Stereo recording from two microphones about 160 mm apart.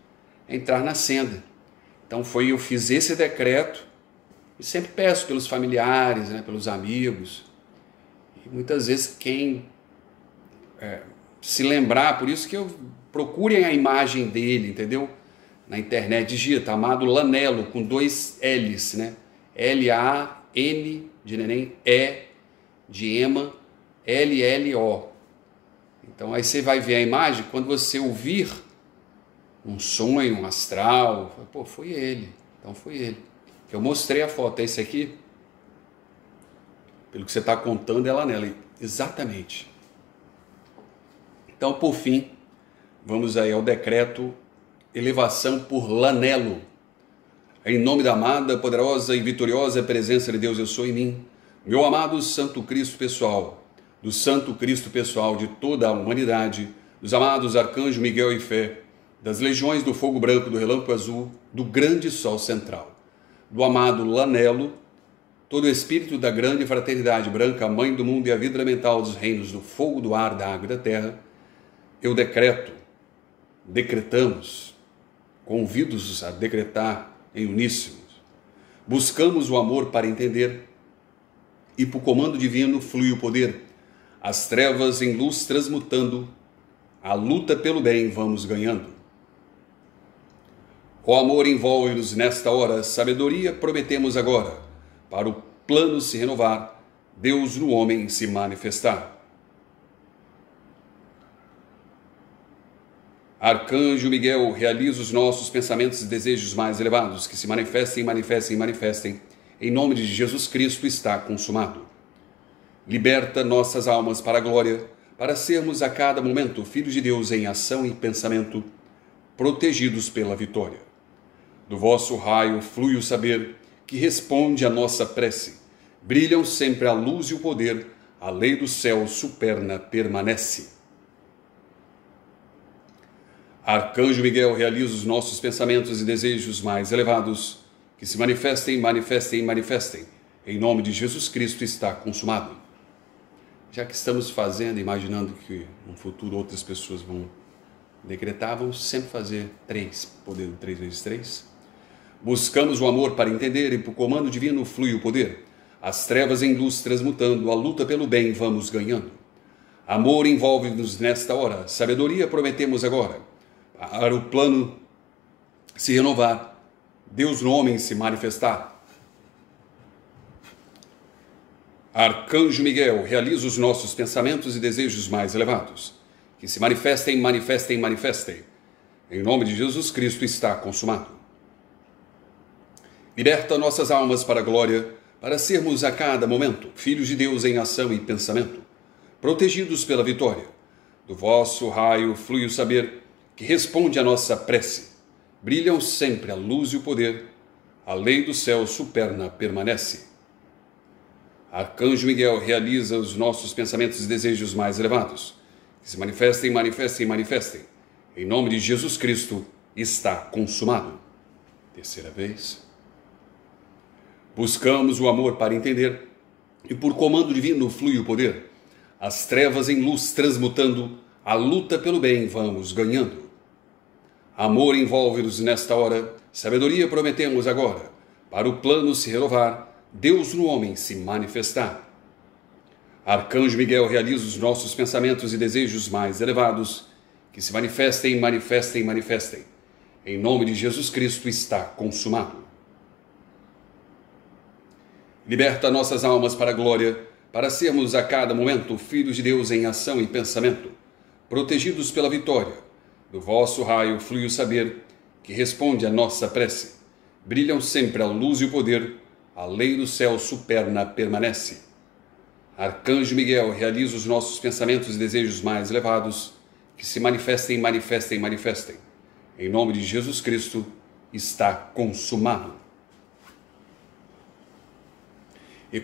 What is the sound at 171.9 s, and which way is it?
A man's voice, 5° left (ahead or behind).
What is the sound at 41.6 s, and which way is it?
Speech, 5° left (ahead or behind).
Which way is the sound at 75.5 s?
10° left (ahead or behind).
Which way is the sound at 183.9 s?
10° left (ahead or behind).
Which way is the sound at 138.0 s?
5° left (ahead or behind).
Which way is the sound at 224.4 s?
10° left (ahead or behind).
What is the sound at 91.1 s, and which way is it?
Speech, 5° left (ahead or behind).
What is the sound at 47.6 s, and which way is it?
Speech, 10° left (ahead or behind).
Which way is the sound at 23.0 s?
10° left (ahead or behind).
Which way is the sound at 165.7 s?
5° left (ahead or behind).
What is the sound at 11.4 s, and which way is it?
A man's voice, 10° left (ahead or behind).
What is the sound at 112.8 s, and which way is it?
A man's voice, 10° left (ahead or behind).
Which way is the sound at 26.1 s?
10° left (ahead or behind).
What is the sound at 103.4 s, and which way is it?
A man's voice, 5° left (ahead or behind).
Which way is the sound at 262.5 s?
5° left (ahead or behind).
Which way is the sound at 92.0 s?
5° left (ahead or behind).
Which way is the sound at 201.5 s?
10° left (ahead or behind).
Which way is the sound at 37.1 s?
10° left (ahead or behind).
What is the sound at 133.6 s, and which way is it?
A man's voice, 5° left (ahead or behind).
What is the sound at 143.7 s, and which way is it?
Speech, 10° left (ahead or behind).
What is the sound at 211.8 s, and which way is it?
A man's voice, 10° left (ahead or behind).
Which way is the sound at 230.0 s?
10° left (ahead or behind).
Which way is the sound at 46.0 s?
10° left (ahead or behind).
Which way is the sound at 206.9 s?
5° left (ahead or behind).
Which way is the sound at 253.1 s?
5° left (ahead or behind).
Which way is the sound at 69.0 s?
10° left (ahead or behind).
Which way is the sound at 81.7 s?
5° left (ahead or behind).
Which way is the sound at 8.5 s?
10° left (ahead or behind).